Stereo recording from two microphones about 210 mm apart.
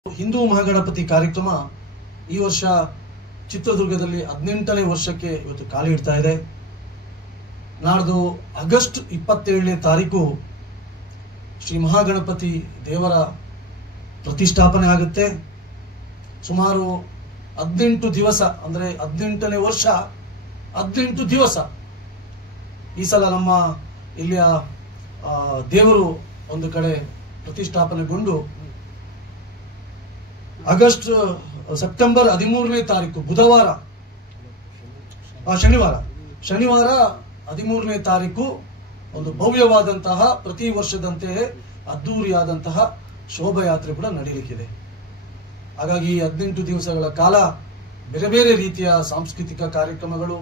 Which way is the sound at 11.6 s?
40° left (ahead or behind).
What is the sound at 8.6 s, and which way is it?
Speech, 40° left (ahead or behind).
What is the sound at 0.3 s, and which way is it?
A man's voice, 45° left (ahead or behind).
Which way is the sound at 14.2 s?
40° left (ahead or behind).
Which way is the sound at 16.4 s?
40° left (ahead or behind).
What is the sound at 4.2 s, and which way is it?
A man's voice, 40° left (ahead or behind).